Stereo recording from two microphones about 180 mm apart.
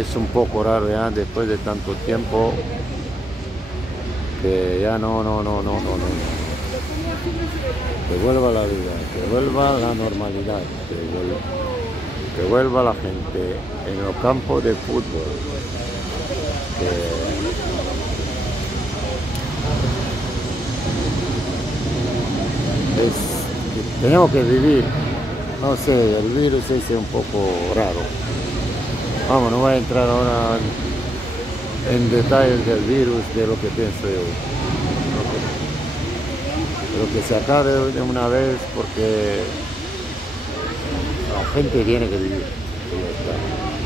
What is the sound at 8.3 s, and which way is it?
Speech, 30° left (ahead or behind).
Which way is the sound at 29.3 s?
5° left (ahead or behind).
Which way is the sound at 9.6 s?
30° left (ahead or behind).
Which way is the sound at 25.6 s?
20° left (ahead or behind).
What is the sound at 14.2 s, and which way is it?
Speech, centre (ahead or behind).